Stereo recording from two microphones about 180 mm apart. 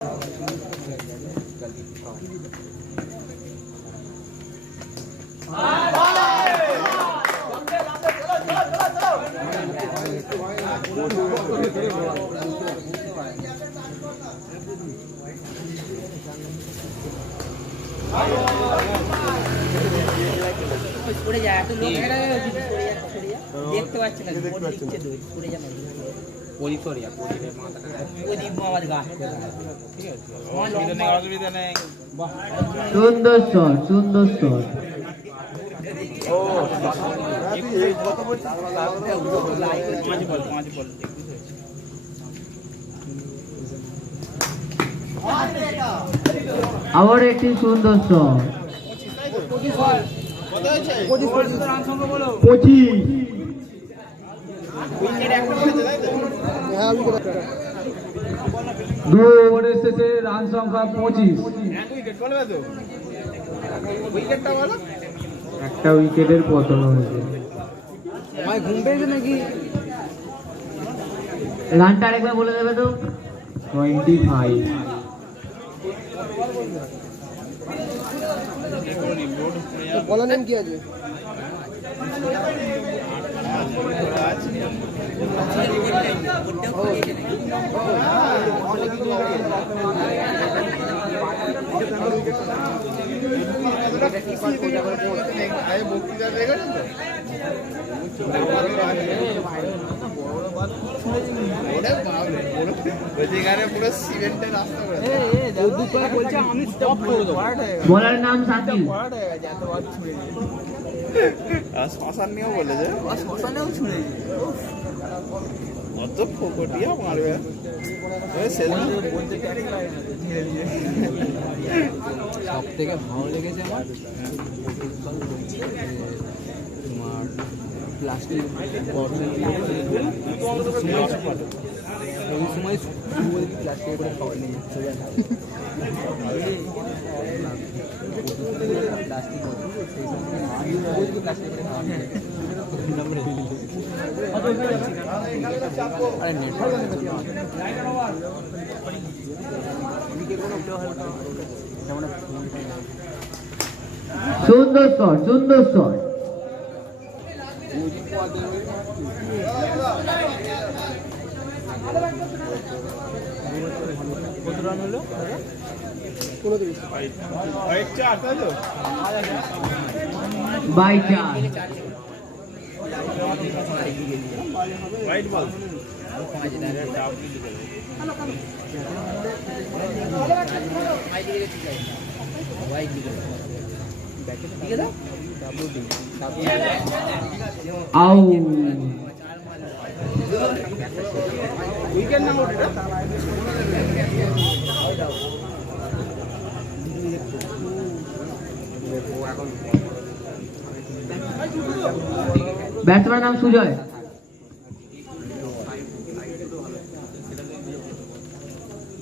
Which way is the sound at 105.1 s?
20° left (ahead or behind).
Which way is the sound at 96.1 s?
60° left (ahead or behind).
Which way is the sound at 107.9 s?
10° right (ahead or behind).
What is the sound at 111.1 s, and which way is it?
Speech, 60° left (ahead or behind).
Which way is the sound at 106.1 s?
50° left (ahead or behind).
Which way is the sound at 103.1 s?
65° left (ahead or behind).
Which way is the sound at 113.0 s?
20° left (ahead or behind).